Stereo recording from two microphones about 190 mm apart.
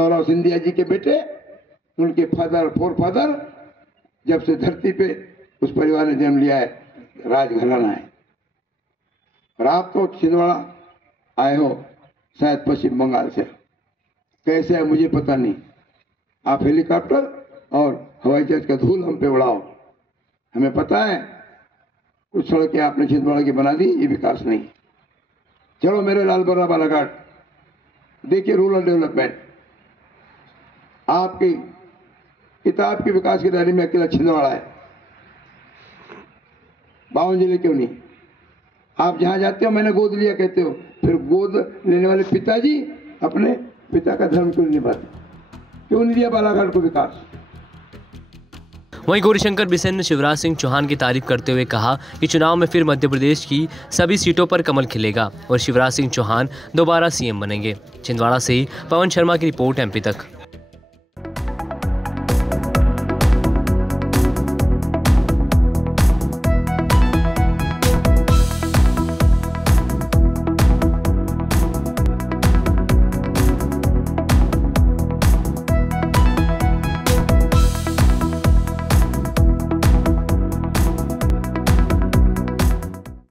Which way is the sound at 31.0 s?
55° left (ahead or behind).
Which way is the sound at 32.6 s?
55° left (ahead or behind).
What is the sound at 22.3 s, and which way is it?
A man's voice, 55° left (ahead or behind).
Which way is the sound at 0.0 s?
55° left (ahead or behind).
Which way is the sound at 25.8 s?
55° left (ahead or behind).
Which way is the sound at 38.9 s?
55° left (ahead or behind).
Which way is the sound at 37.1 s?
55° left (ahead or behind).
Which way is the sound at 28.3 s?
55° left (ahead or behind).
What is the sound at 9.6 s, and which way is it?
A man's voice, 55° left (ahead or behind).